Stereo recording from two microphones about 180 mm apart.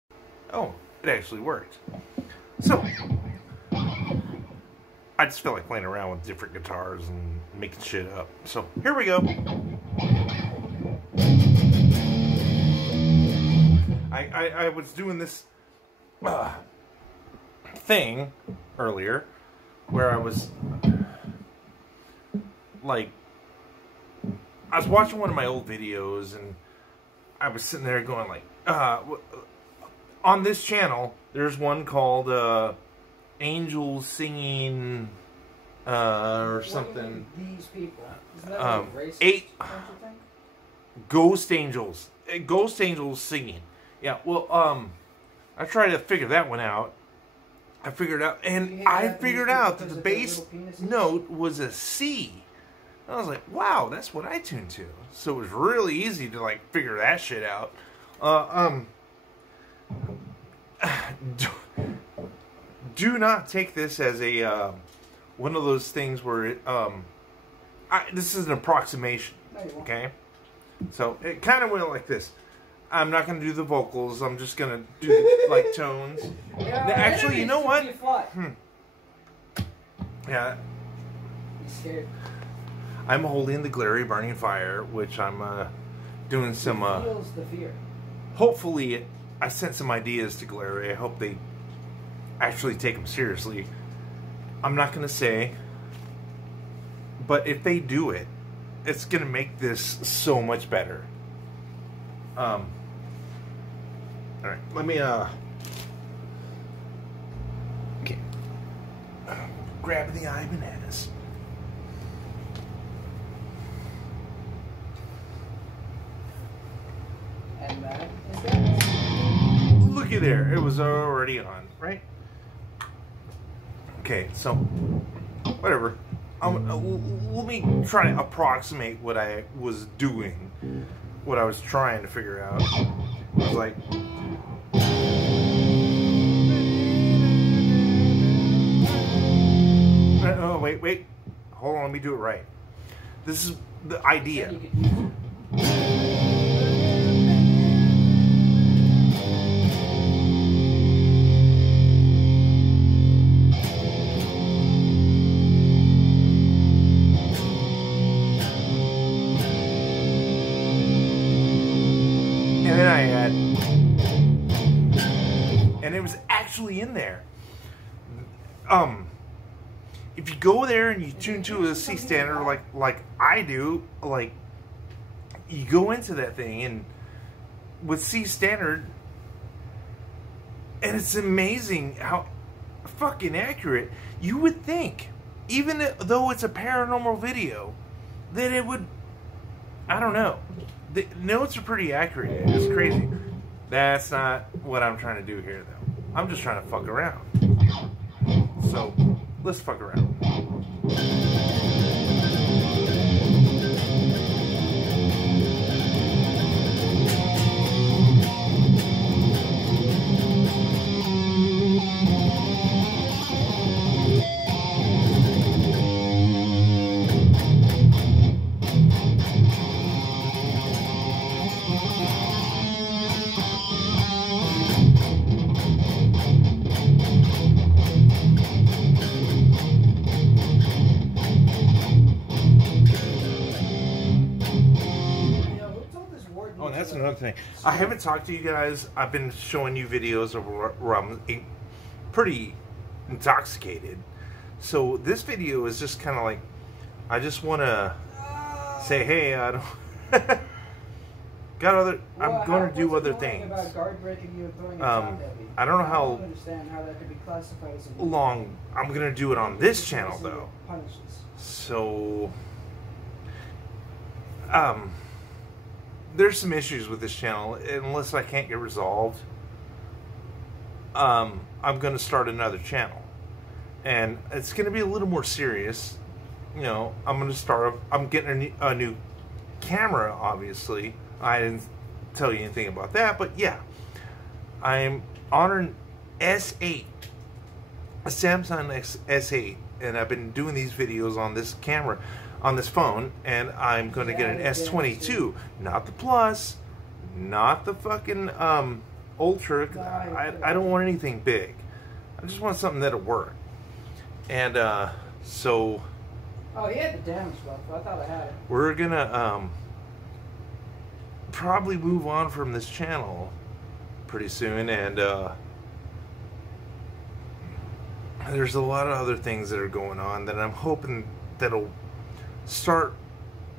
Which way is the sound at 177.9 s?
10° left (ahead or behind).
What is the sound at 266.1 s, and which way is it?
A man's voice, 5° left (ahead or behind).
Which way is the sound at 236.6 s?
45° left (ahead or behind).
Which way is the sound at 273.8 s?
10° left (ahead or behind).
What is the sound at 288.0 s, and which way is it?
Speech, 5° left (ahead or behind).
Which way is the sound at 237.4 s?
25° left (ahead or behind).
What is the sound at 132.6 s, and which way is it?
Speech, 20° right (ahead or behind).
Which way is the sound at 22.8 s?
10° left (ahead or behind).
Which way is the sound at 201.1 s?
40° right (ahead or behind).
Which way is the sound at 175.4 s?
10° left (ahead or behind).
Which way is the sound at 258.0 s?
10° left (ahead or behind).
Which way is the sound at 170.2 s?
5° left (ahead or behind).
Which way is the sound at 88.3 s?
5° left (ahead or behind).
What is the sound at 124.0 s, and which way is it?
A man's voice, 10° left (ahead or behind).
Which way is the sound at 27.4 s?
10° left (ahead or behind).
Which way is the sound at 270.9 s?
10° left (ahead or behind).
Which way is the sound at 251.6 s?
5° left (ahead or behind).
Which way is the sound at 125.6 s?
10° left (ahead or behind).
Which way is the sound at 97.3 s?
10° left (ahead or behind).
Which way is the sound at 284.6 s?
10° left (ahead or behind).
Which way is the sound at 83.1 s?
5° left (ahead or behind).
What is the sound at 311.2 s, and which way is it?
Speech, centre (ahead or behind).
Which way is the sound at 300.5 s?
10° left (ahead or behind).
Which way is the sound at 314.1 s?
5° left (ahead or behind).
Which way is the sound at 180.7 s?
10° left (ahead or behind).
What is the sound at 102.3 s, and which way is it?
Speech, 10° left (ahead or behind).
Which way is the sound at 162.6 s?
10° left (ahead or behind).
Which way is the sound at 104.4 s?
15° left (ahead or behind).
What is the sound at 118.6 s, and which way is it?
Music, 20° right (ahead or behind).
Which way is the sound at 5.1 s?
5° left (ahead or behind).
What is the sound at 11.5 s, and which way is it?
Music, 15° right (ahead or behind).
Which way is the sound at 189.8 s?
10° left (ahead or behind).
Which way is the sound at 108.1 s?
60° left (ahead or behind).